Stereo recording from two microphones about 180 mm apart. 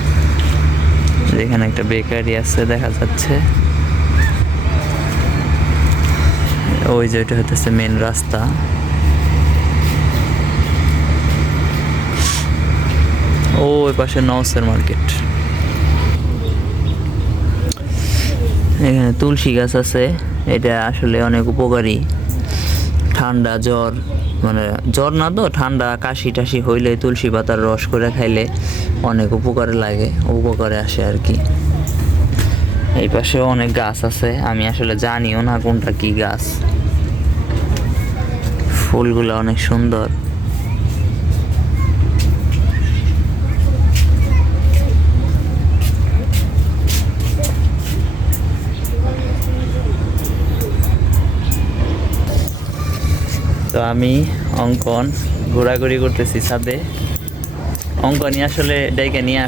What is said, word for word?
এখানে একটা বেকারি আছে দেখা যাচ্ছে। ওই যে ওইটা হচ্ছে মেন রাস্তা। ও ওই পাশে নওসের মার্কেট। এখানে তুলসী গাছ আছে, এটা আসলে অনেক উপকারী। ঠান্ডা জ্বর, মানে জ্বর না তো ঠান্ডা কাশি টাশি হইলে তুলসী পাতার রস করে খাইলে অনেক উপকারে লাগে, উপকারে আসে আর কি। এই পাশেও অনেক গাছ আছে, আমি আসলে জানিও না কোনটা কি গাছ। ফুলগুলো অনেক সুন্দর। তো আমি অঙ্কন ঘোরাঘুরি করতেছি ছাদে। অঙ্কনই আসলে ডাইকে নিয়ে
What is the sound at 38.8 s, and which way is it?
Speech, 10° left (ahead or behind).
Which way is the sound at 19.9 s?
10° left (ahead or behind).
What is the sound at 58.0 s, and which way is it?
Speech, 5° right (ahead or behind).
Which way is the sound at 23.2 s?
25° right (ahead or behind).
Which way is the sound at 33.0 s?
25° left (ahead or behind).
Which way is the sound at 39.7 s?
Centre (ahead or behind).